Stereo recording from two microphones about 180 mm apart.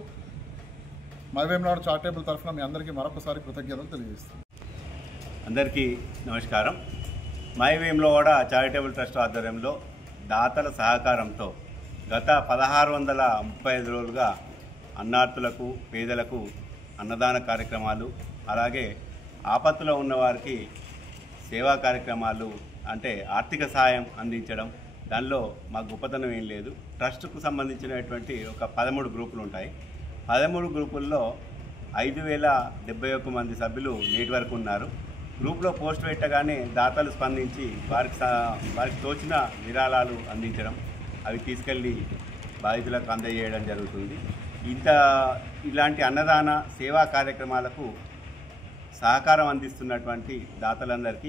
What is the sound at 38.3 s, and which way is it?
Speech, centre (ahead or behind).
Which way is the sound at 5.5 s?
5° right (ahead or behind).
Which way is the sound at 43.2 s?
10° right (ahead or behind).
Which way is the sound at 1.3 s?
10° right (ahead or behind).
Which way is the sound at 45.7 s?
15° left (ahead or behind).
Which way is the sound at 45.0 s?
10° right (ahead or behind).